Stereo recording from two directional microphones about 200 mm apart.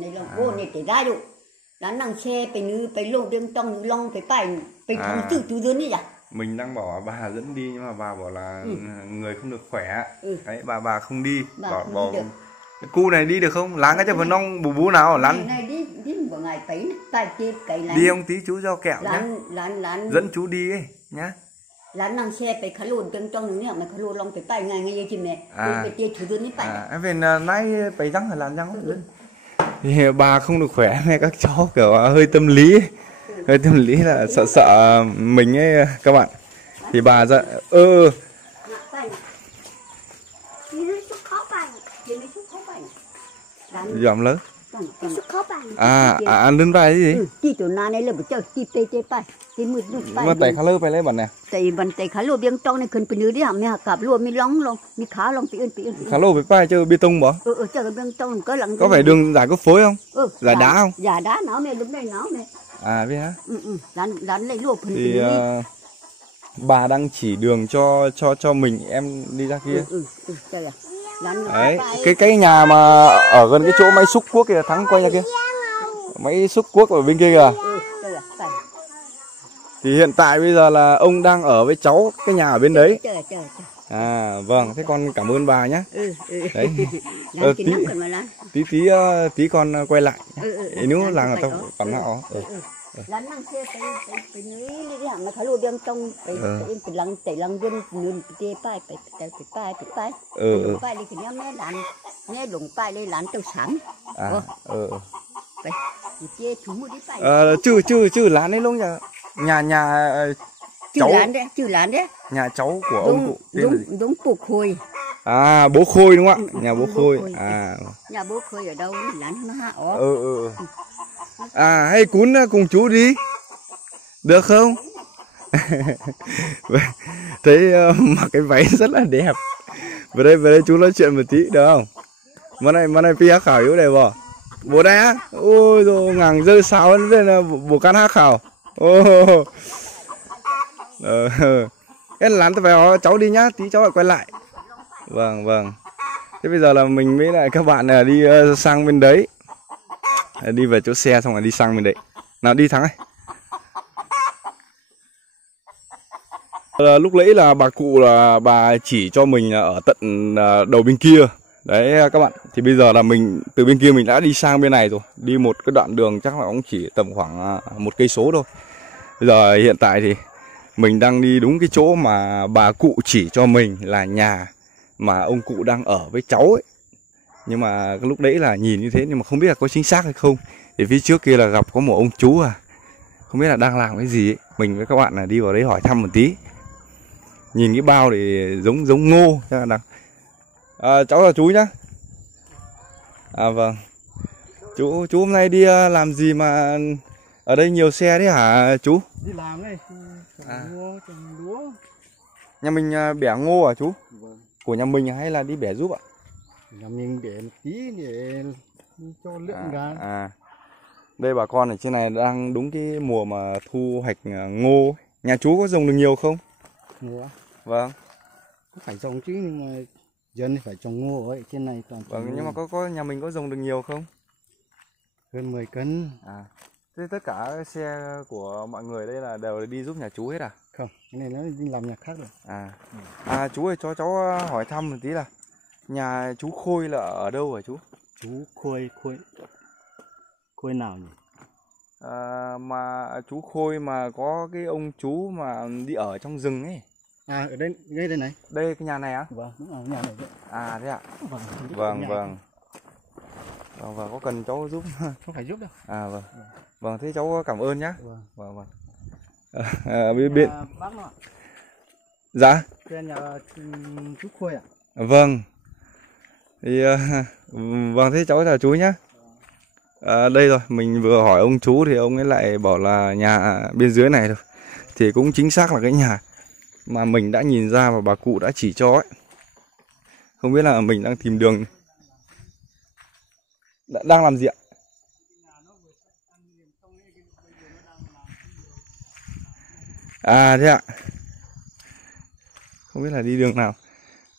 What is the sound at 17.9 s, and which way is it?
Speech, 15° right (ahead or behind).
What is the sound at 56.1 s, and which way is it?
Speech, 30° right (ahead or behind).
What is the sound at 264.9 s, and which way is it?
Speech, 45° right (ahead or behind).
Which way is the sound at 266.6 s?
45° right (ahead or behind).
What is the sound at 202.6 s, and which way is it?
Speech, centre (ahead or behind).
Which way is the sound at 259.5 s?
40° right (ahead or behind).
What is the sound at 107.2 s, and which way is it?
Speech, 40° right (ahead or behind).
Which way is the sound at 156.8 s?
35° right (ahead or behind).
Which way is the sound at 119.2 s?
40° right (ahead or behind).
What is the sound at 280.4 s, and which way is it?
A man's voice, 40° right (ahead or behind).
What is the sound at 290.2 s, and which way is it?
Speech, 45° right (ahead or behind).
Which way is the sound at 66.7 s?
30° right (ahead or behind).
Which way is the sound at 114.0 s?
50° right (ahead or behind).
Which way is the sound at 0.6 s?
30° right (ahead or behind).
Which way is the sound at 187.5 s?
45° right (ahead or behind).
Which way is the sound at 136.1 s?
50° right (ahead or behind).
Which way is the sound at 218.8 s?
55° right (ahead or behind).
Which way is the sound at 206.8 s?
55° right (ahead or behind).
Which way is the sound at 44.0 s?
45° right (ahead or behind).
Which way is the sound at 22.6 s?
25° right (ahead or behind).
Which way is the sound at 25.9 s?
25° right (ahead or behind).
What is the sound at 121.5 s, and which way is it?
Speech, 45° right (ahead or behind).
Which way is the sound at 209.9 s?
20° left (ahead or behind).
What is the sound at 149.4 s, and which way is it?
Chicken, 15° left (ahead or behind).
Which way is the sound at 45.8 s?
45° right (ahead or behind).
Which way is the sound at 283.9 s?
30° right (ahead or behind).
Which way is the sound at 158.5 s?
35° right (ahead or behind).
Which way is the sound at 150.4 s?
45° right (ahead or behind).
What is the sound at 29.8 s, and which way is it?
Speech, 45° right (ahead or behind).